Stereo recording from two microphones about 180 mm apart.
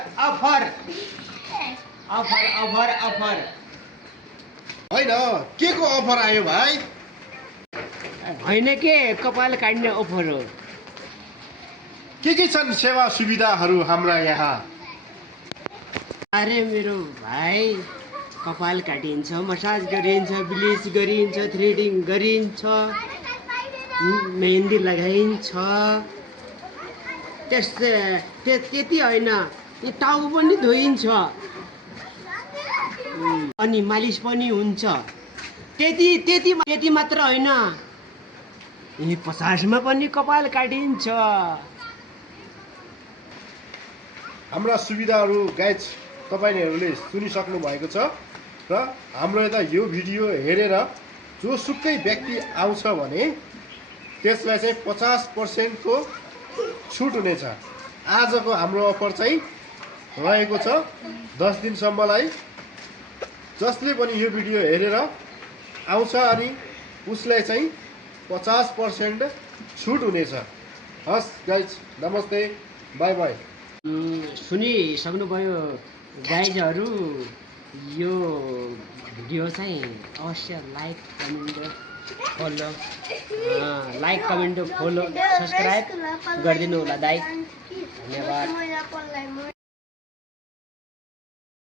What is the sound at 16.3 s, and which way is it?
A man's voice, 25° right (ahead or behind).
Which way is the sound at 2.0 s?
20° right (ahead or behind).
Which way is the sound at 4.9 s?
25° right (ahead or behind).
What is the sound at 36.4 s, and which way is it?
A man's voice, 25° right (ahead or behind).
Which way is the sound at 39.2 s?
20° right (ahead or behind).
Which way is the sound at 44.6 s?
40° right (ahead or behind).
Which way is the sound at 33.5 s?
25° right (ahead or behind).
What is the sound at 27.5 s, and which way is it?
A man's voice, 25° right (ahead or behind).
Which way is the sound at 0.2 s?
25° right (ahead or behind).